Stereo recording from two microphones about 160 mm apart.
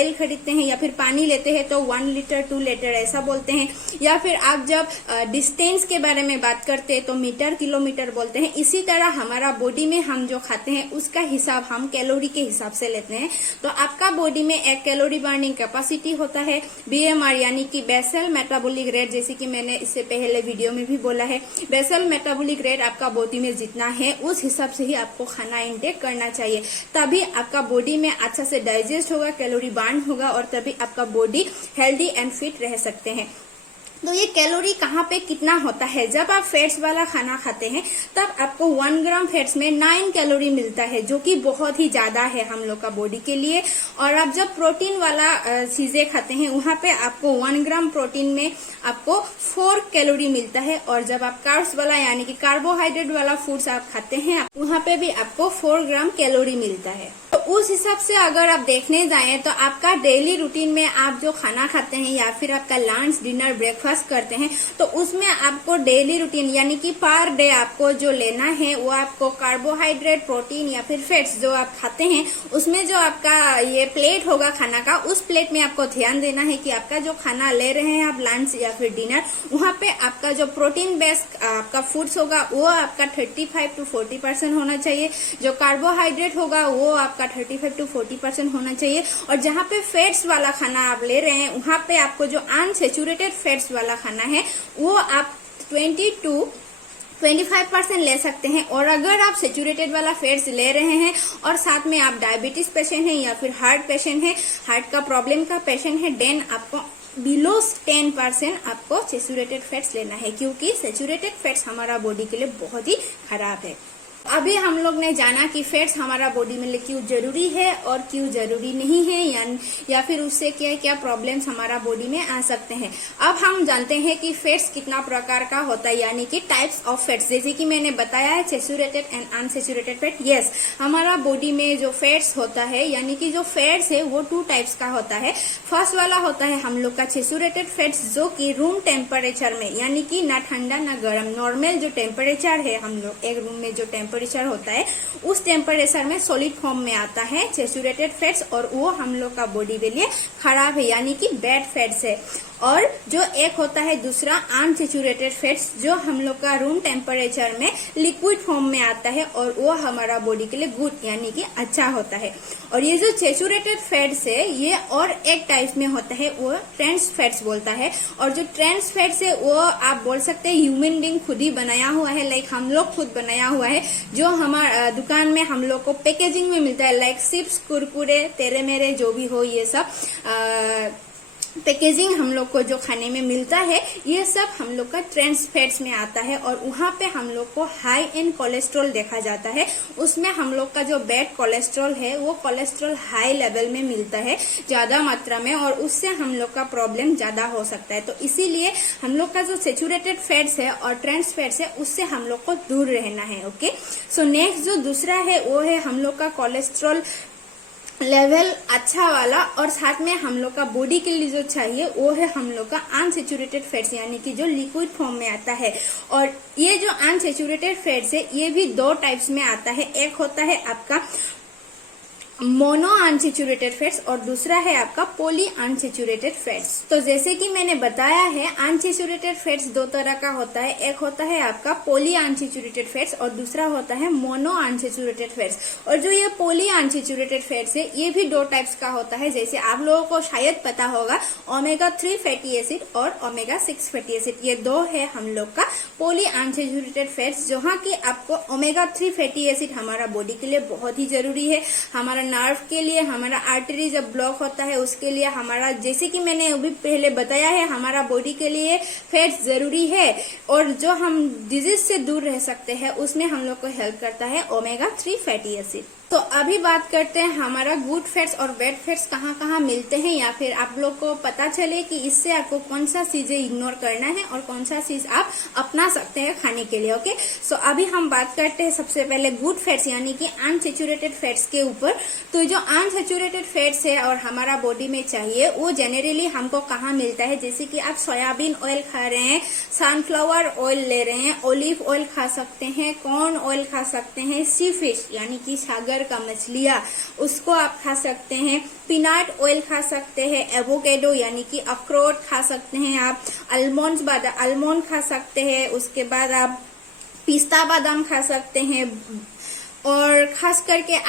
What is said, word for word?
तेल खरीदते हैं या फिर पानी लेते हैं तो वन लीटर टू लीटर ऐसा बोलते हैं, या फिर आप जब डिस्टेंस के बारे में बात करते हैं तो मीटर किलोमीटर बोलते हैं। इसी तरह हमारा बॉडी में हम जो खाते हैं उसका हिसाब हम कैलोरी के हिसाब से लेते हैं। तो आपका बॉडी में एक कैलोरी बर्निंग कैपेसिटी होता है, बीएमआर यानी कि बेसल मेटाबॉलिक रेट, जैसे कि मैंने इससे पहले वीडियो में भी बोला है। बेसल मेटाबॉलिक रेट आपका बॉडी में जितना है उस हिसाब से ही आपको खाना इंटेक करना चाहिए, तभी आपका बॉडी में अच्छा से डाइजेस्ट होगा, कैलोरी बर्न होगा और तभी आपका बॉडी हेल्दी एंड फिट रह सकते हैं। तो ये कैलोरी कहाँ पे कितना होता है, जब आप फैट्स वाला खाना खाते हैं तब आपको वन ग्राम फैट्स में नाइन कैलोरी मिलता है, जो कि बहुत ही ज्यादा है हम लोग का बॉडी के लिए। और आप जब प्रोटीन वाला चीजें खाते हैं वहां पे आपको वन ग्राम प्रोटीन में आपको फोर कैलोरी मिलता है, और जब आप कार्ब्स वाला यानी कि कार्बोहाइड्रेट वाला फूड्स आप खाते हैं वहां पे भी आपको फोर ग्राम कैलोरी मिलता है। तो उस हिसाब से अगर आप देखने जाएं तो आपका डेली रूटीन में आप जो खाना खाते हैं या फिर आपका लंच डिनर ब्रेकफास्ट करते हैं तो उसमें आपको डेली रूटीन यानी कि पर डे आपको जो लेना है वो आपको कार्बोहाइड्रेट, प्रोटीन या फिर फैट्स जो आप खाते हैं उसमें जो आपका ये प्लेट होगा खाना का, उस प्लेट में आपको ध्यान देना है कि आपका जो खाना ले रहे हैं आप लंच या फिर डिनर, वहाँ पे आपका जो प्रोटीन बेस्ड आपका फूड्स होगा वो आपका thirty five to forty percent होना चाहिए, जो कार्बोहाइड्रेट होगा वो आपका thirty five to forty percent होना चाहिए, और जहाँ पे फैट्स वाला खाना आप ले रहे हैं वहाँ पे आपको जो अनसैचुरेटेड फैट्स वाला खाना है वो आप twenty two twenty five percent ले सकते हैं। और अगर आप सैचुरेटेड वाला फैट्स ले रहे हैं और साथ में आप डायबिटीज पेशेंट हैं या फिर हार्ट पेशेंट है, हार्ट का प्रॉब्लम का पेशेंट है, देन आपको बिलो टेन परसेंट आपको सैचुरेटेड फैट्स लेना है, क्योंकि सैचुरेटेड फैट्स हमारा बॉडी के लिए बहुत ही खराब है। अभी हम लोग ने जाना कि फैट्स हमारा बॉडी में क्यों जरूरी है और क्यों जरूरी नहीं है, या, या फिर उससे क्या क्या प्रॉब्लम्स हमारा बॉडी में आ सकते हैं। अब हम जानते हैं कि फैट्स कितना प्रकार का होता है, यानी कि टाइप्स ऑफ फैट्स, जैसे कि मैंने बताया है saturated and unsaturated fat. Yes, हमारा बॉडी में जो फैट्स होता है यानी कि जो फैट्स है वो टू टाइप्स का होता है। फर्स्ट वाला होता है हम लोग का सैचुरेटेड फैट्स, जो कि रूम टेम्परेचर में यानी कि ना ठंडा ना गर्म, नॉर्मल जो टेम्परेचर है हम लोग एक रूम में जो टेम्परेचर होता है उस टेम्परेचर में सॉलिड फॉर्म में आता है सैचुरेटेड फैट्स, और वो हम लोग का बॉडी के लिए खराब है यानी कि बैड फैट्स है। और जो एक होता है दूसरा अनसैचुरेटेड फैट्स, जो हम लोग का रूम टेम्परेचर में लिक्विड फॉर्म में आता है और वो हमारा बॉडी के लिए गुड यानी कि अच्छा होता है। और ये जो सैचुरेटेड फैट्स है ये और एक टाइप में होता है, वो ट्रांस फैट्स बोलता है। और जो ट्रांस फैट्स है वो आप बोल सकते हैं ह्यूमन बीइंग खुद ही बनाया हुआ है, लाइक हम लोग खुद बनाया हुआ है, जो हमारा दुकान में हम लोग को पैकेजिंग में मिलता है, लाइक चिप्स, कुरकुरे, तेरे मेरे जो भी हो, ये सब आ, पैकेजिंग हम लोग को जो खाने में मिलता है ये सब हम लोग का ट्रांस फैट्स में आता है। और वहाँ पे हम लोग को हाई एंड कोलेस्ट्रॉल देखा जाता है, उसमें हम लोग का जो बैड कोलेस्ट्रॉल है वो कोलेस्ट्रॉल हाई लेवल में मिलता है, ज्यादा मात्रा में, और उससे हम लोग का प्रॉब्लम ज्यादा हो सकता है। तो इसीलिए हम लोग का जो सैचुरेटेड फैट्स है और ट्रांस फैट्स है उससे हम लोग को दूर रहना है। ओके, सो नेक्स्ट जो दूसरा है वो है हम लोग का कोलेस्ट्रॉल लेवल अच्छा वाला, और साथ में हम लोग का बॉडी के लिए जो चाहिए वो है हम लोग का अनसैचुरेटेड फैट्स, यानी कि जो लिक्विड फॉर्म में आता है। और ये जो अनसैचुरेटेड फैट्स है ये भी दो टाइप्स में आता है, एक होता है आपका मोनो अनसैचुरेटेड फैट्स और दूसरा है आपका पॉली अनसैचुरेटेड फैट्स। तो जैसे कि मैंने बताया है अनसैचुरेटेड फैट्स दो तरह का होता है, एक होता है आपका पॉली अनसैचुरेटेड फैट्स और दूसरा होता है मोनो अनसैचुरेटेड फैट्स। और जो ये पॉली अनसैचुरेटेड फैट्स है ये भी दो टाइप्स का होता है, जैसे आप लोगों को शायद पता होगा ओमेगा थ्री फैटी एसिड और ओमेगा सिक्स फैटी एसिड, ये दो है हम लोग का पॉली अनसैचुरेटेड फैट्स, जहाँ की आपको ओमेगा थ्री फैटी एसिड हमारा बॉडी के लिए बहुत ही जरूरी है, हमारा नर्व के लिए, हमारा आर्टरी जब ब्लॉक होता है उसके लिए, हमारा जैसे कि मैंने अभी पहले बताया है हमारा बॉडी के लिए फैट्स जरूरी है। और जो हम डिजीज से दूर रह सकते हैं उसमें हम लोग को हेल्प करता है ओमेगा थ्री फैटी एसिड। तो अभी बात करते हैं हमारा गुड फैट्स और बैड फैट्स कहाँ कहाँ मिलते हैं, या फिर आप लोग को पता चले कि इससे आपको कौन सा चीजें इग्नोर करना है और कौन सा चीज आप अपना सकते हैं खाने के लिए। ओके, सो अभी हम बात करते हैं सबसे पहले गुड फैट्स यानी कि अनसैचुरेटेड फैट्स के ऊपर। तो जो अनसैचुरेटेड फैट्स है और हमारा बॉडी में चाहिए वो जनरली हमको कहाँ मिलता है, जैसे कि आप सोयाबीन ऑयल खा रहे हैं, सनफ्लावर ऑयल ले रहे हैं, ऑलिव ऑयल खा सकते हैं, कॉर्न ऑयल खा सकते हैं, सी फिश यानी कि सागर का मछलियां उसको आप खा सकते हैं, पीनट ऑयल खा सकते हैं, एवोकेडो यानी कि अखरोट खा सकते हैं आप, आलमंड्स बादाम आलमंड खा सकते हैं, उसके बाद आप पिस्ता बादाम खा सकते हैं, और खास करके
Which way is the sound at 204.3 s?
20° right (ahead or behind).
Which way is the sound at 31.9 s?
20° right (ahead or behind).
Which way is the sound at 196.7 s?
15° right (ahead or behind).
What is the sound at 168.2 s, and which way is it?
A woman's voice, 20° right (ahead or behind).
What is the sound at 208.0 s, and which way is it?
A woman's voice, 20° right (ahead or behind).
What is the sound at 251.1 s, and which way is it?
A woman's voice, 15° right (ahead or behind).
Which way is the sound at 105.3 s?
15° right (ahead or behind).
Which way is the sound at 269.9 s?
20° right (ahead or behind).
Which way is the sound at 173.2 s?
20° right (ahead or behind).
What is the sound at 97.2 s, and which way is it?
A woman's voice, 15° right (ahead or behind).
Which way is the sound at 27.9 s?
20° right (ahead or behind).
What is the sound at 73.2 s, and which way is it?
A woman's voice, 20° right (ahead or behind).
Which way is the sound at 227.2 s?
15° right (ahead or behind).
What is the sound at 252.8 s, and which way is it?
A woman's voice, 15° right (ahead or behind).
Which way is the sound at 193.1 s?
20° right (ahead or behind).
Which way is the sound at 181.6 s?
15° right (ahead or behind).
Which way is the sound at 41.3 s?
20° right (ahead or behind).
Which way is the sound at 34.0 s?
20° right (ahead or behind).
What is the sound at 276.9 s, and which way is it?
A woman's voice, 20° right (ahead or behind).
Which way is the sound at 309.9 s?
20° right (ahead or behind).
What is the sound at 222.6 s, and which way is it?
A woman's voice, 20° right (ahead or behind).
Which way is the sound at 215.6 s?
15° right (ahead or behind).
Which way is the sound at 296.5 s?
20° right (ahead or behind).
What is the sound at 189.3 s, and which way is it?
A woman's voice, 20° right (ahead or behind).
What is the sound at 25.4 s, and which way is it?
A woman's voice, 15° right (ahead or behind).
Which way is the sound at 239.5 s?
20° right (ahead or behind).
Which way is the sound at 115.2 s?
25° right (ahead or behind).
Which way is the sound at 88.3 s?
20° right (ahead or behind).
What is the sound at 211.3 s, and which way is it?
A woman's voice, 20° right (ahead or behind).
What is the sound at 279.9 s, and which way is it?
A woman's voice, 15° right (ahead or behind).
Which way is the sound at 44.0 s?
20° right (ahead or behind).